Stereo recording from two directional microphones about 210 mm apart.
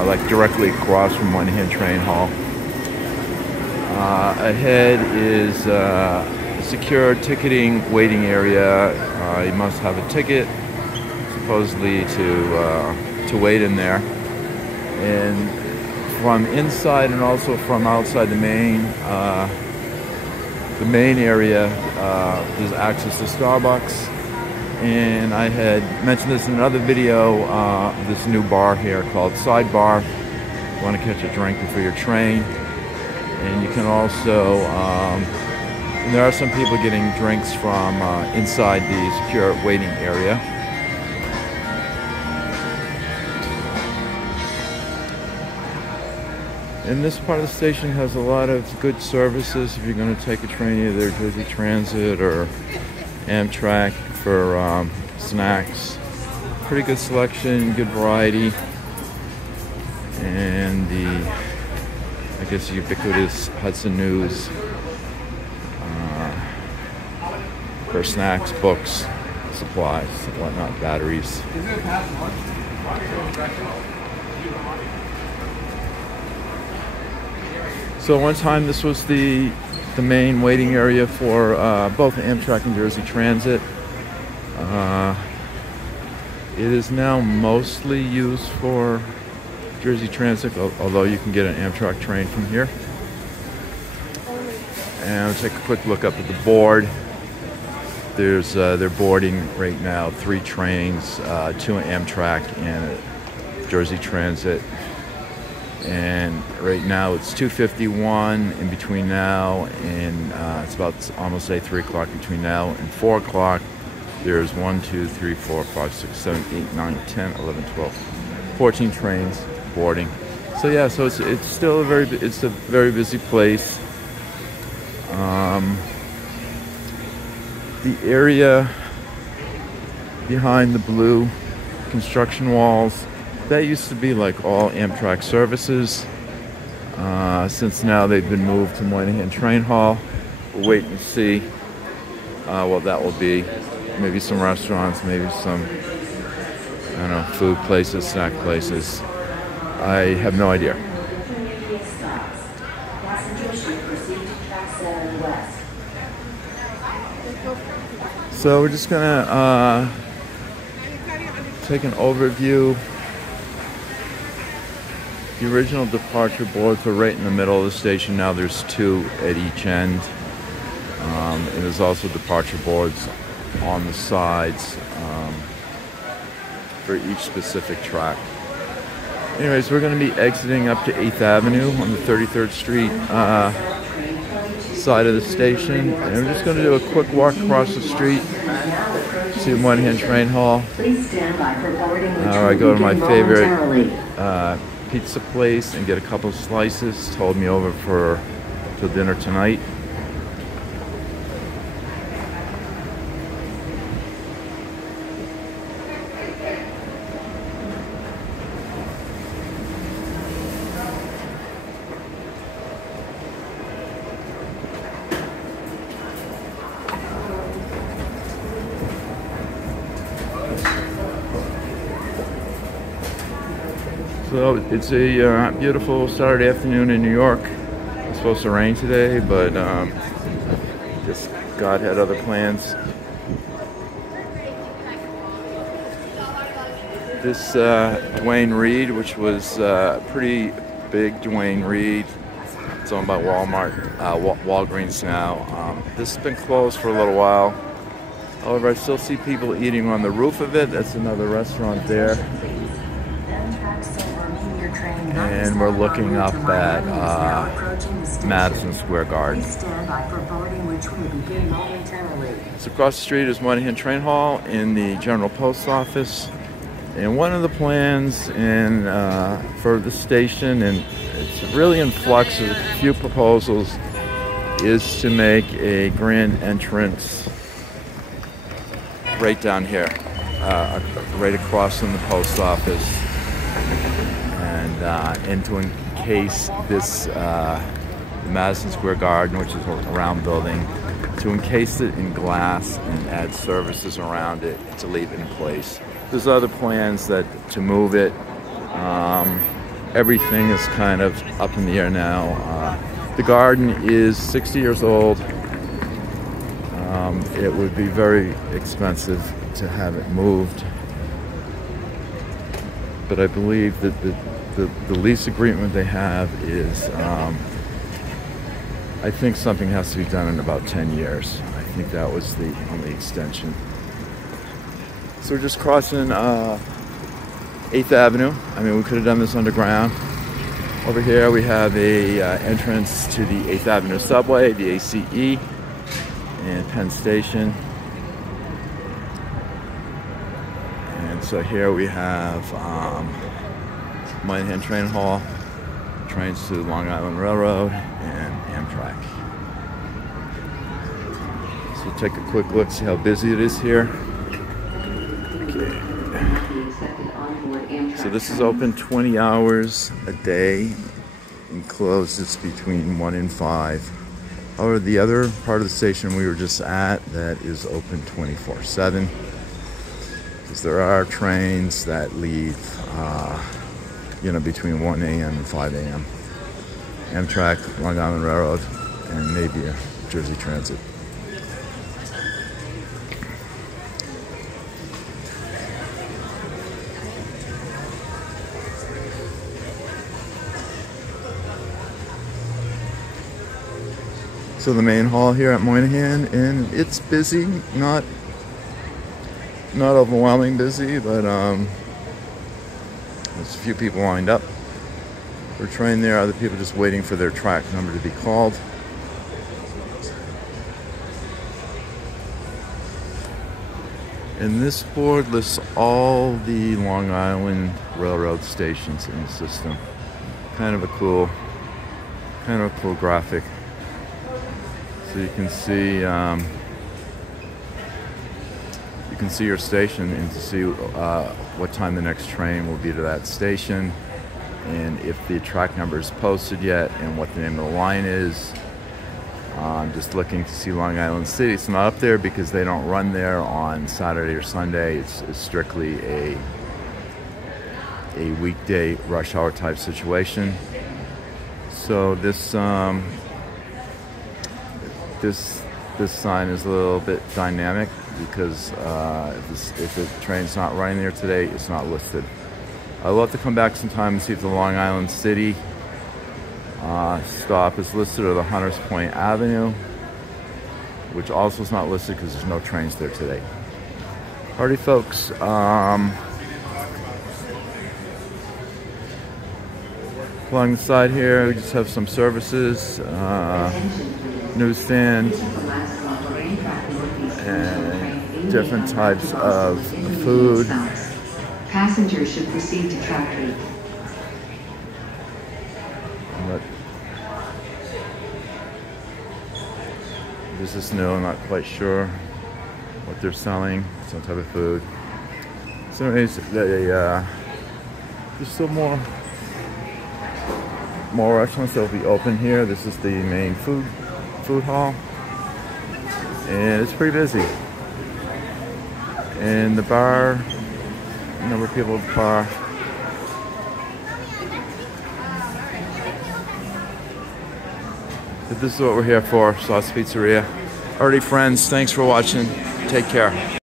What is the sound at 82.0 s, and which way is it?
Speech, 15° right (ahead or behind).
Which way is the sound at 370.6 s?
5° left (ahead or behind).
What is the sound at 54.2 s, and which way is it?
Speech, 5° left (ahead or behind).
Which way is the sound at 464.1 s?
5° right (ahead or behind).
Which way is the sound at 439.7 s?
5° right (ahead or behind).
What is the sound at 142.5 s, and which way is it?
Speech, centre (ahead or behind).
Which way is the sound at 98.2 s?
Centre (ahead or behind).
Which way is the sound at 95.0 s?
Centre (ahead or behind).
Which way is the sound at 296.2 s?
20° right (ahead or behind).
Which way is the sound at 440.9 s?
5° right (ahead or behind).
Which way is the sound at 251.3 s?
15° left (ahead or behind).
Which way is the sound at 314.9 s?
5° right (ahead or behind).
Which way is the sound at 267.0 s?
5° left (ahead or behind).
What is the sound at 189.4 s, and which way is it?
Speech, 5° left (ahead or behind).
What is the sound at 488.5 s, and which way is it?
Speech, 15° right (ahead or behind).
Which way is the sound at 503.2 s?
10° right (ahead or behind).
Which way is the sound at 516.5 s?
5° right (ahead or behind).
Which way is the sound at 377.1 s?
5° left (ahead or behind).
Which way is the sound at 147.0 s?
Centre (ahead or behind).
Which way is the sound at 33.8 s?
Centre (ahead or behind).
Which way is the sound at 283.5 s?
50° left (ahead or behind).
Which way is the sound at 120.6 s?
Centre (ahead or behind).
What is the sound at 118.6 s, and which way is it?
Speech, centre (ahead or behind).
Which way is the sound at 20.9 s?
5° right (ahead or behind).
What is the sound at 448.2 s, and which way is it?
Speech, 5° right (ahead or behind).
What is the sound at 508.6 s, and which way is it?
Speech, 25° right (ahead or behind).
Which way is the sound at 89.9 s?
Centre (ahead or behind).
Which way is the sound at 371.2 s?
5° left (ahead or behind).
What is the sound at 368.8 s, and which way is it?
Speech, 5° left (ahead or behind).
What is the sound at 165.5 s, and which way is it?
Speech, 5° left (ahead or behind).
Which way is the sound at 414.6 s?
Centre (ahead or behind).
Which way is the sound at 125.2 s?
5° right (ahead or behind).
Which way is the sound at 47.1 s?
5° left (ahead or behind).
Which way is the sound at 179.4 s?
Centre (ahead or behind).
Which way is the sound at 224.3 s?
5° right (ahead or behind).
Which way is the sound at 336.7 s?
10° right (ahead or behind).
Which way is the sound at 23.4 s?
20° right (ahead or behind).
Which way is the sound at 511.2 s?
15° left (ahead or behind).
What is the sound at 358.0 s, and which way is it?
Speech, centre (ahead or behind).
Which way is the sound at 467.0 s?
10° right (ahead or behind).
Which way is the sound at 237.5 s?
5° right (ahead or behind).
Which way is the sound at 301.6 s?
Centre (ahead or behind).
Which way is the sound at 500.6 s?
Centre (ahead or behind).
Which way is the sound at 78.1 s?
Centre (ahead or behind).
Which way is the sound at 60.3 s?
Centre (ahead or behind).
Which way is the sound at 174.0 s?
5° left (ahead or behind).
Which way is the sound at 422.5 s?
5° right (ahead or behind).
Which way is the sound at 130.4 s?
10° right (ahead or behind).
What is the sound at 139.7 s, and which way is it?
Speech, 10° right (ahead or behind).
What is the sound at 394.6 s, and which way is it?
Speech, centre (ahead or behind).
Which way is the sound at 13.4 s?
Centre (ahead or behind).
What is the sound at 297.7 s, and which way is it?
Speech, 5° right (ahead or behind).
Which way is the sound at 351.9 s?
Centre (ahead or behind).